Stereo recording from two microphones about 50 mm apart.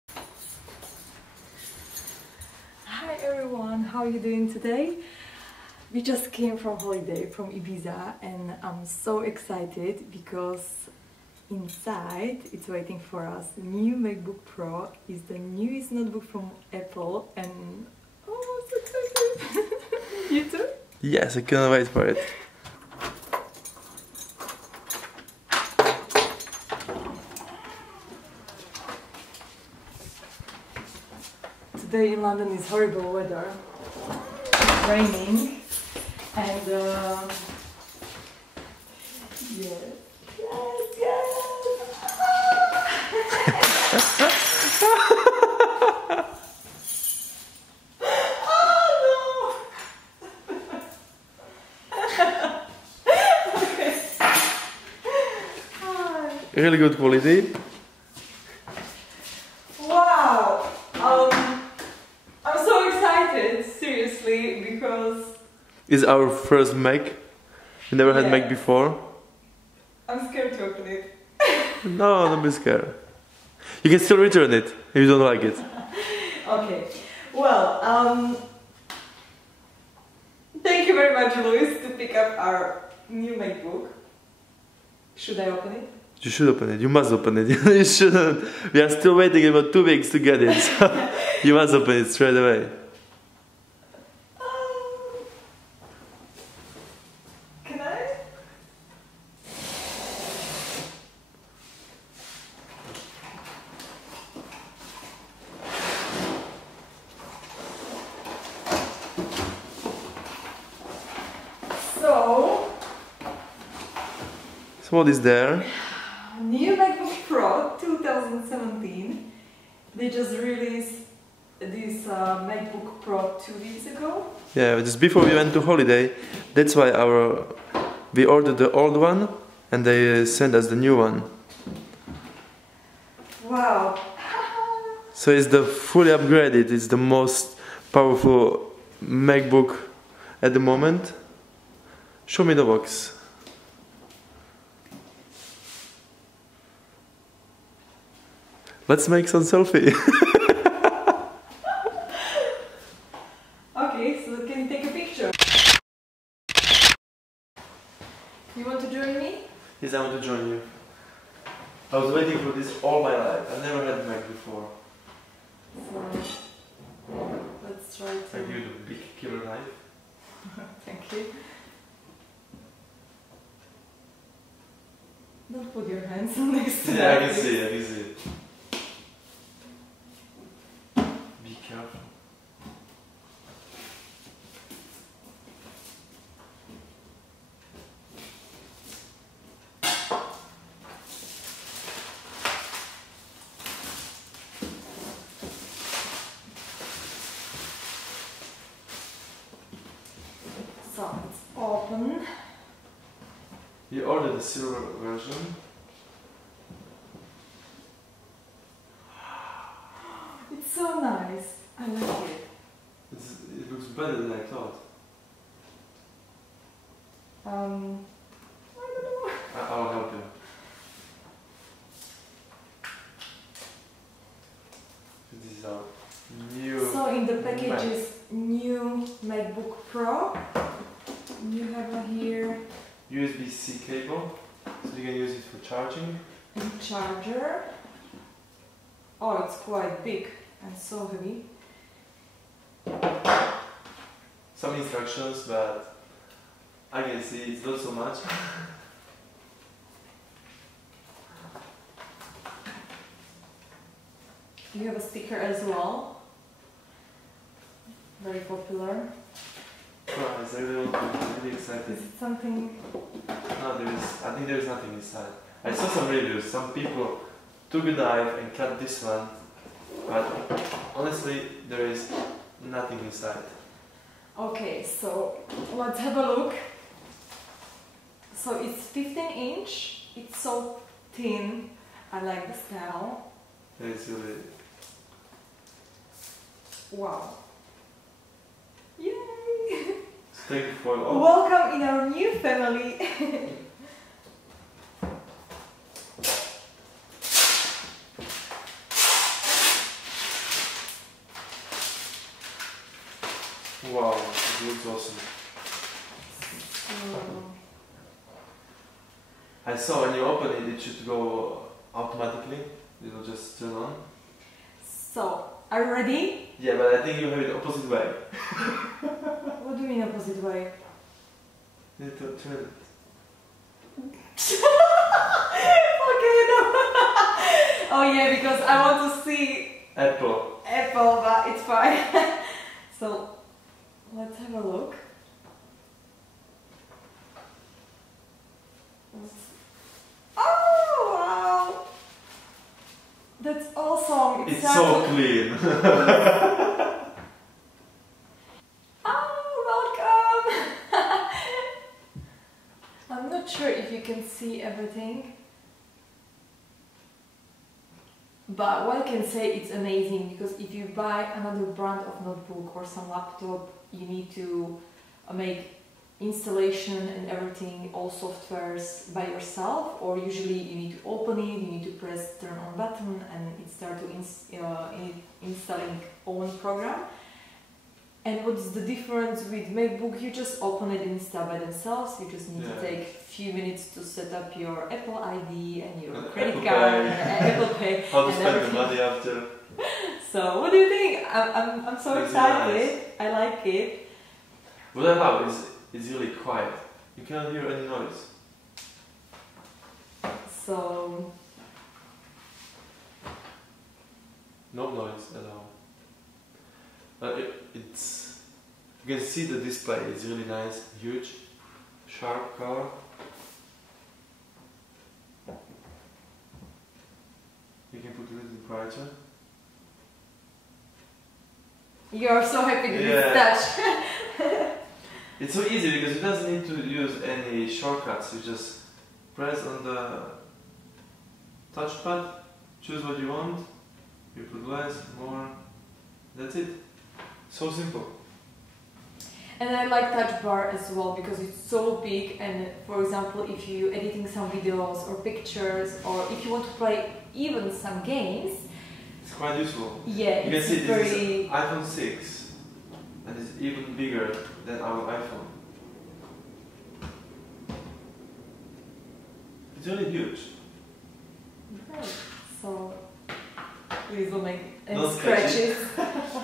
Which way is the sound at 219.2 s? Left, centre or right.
Centre.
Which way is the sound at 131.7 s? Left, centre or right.
Centre.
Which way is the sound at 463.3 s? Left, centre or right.
Centre.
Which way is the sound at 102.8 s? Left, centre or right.
Centre.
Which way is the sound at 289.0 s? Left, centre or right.
Centre.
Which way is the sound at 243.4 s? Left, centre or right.
Centre.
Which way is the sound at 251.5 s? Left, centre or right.
Centre.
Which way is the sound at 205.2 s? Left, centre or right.
Centre.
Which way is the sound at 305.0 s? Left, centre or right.
Centre.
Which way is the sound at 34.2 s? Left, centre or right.
Centre.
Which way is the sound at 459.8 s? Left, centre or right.
Centre.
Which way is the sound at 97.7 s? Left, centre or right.
Centre.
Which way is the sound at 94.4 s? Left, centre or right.
Centre.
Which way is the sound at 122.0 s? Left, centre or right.
Centre.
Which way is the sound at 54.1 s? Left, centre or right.
Centre.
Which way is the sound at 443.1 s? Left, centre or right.
Centre.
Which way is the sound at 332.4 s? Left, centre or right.
Centre.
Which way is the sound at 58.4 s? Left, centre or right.
Centre.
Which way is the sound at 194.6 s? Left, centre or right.
Centre.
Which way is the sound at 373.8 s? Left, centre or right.
Centre.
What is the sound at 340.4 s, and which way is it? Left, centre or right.
Dog, centre.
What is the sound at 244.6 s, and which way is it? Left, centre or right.
Speech, centre.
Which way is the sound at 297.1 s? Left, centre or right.
Centre.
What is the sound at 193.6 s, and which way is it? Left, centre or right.
Sliding door, centre.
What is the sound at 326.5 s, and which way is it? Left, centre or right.
Chuckle, centre.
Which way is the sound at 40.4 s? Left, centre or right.
Centre.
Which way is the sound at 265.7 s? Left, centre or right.
Centre.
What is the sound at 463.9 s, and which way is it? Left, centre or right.
A woman's voice, centre.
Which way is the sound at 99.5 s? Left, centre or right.
Centre.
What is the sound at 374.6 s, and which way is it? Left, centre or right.
Speech, centre.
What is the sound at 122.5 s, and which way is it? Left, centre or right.
A man's voice, centre.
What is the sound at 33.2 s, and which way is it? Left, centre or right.
Drawer open or close, centre.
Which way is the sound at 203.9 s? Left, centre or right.
Centre.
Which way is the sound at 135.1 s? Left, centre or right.
Centre.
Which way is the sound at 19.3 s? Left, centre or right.
Centre.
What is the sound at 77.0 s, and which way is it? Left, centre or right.
Speech, centre.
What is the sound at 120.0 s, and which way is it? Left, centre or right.
A man's voice, centre.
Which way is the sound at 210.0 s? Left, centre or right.
Centre.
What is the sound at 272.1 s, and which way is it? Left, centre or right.
Speech, centre.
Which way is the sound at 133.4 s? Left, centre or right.
Centre.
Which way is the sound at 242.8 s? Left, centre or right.
Centre.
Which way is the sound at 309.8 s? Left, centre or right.
Centre.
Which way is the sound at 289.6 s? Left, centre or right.
Centre.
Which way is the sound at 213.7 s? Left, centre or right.
Centre.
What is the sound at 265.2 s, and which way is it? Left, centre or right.
Speech, centre.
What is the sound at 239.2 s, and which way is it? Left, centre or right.
Speech, centre.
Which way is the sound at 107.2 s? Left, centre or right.
Centre.